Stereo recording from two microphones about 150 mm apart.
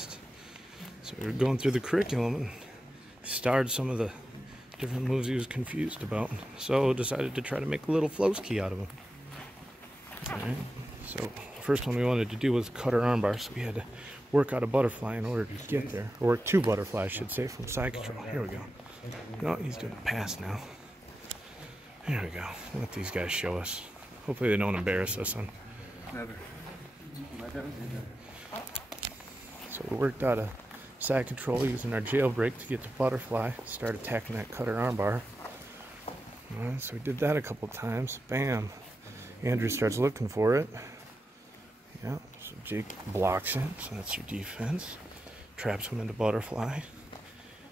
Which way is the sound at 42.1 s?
15° right (ahead or behind).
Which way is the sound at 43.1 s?
15° right (ahead or behind).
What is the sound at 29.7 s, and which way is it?
Speech, 15° right (ahead or behind).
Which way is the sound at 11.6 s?
5° right (ahead or behind).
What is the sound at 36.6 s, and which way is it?
Speech, 15° right (ahead or behind).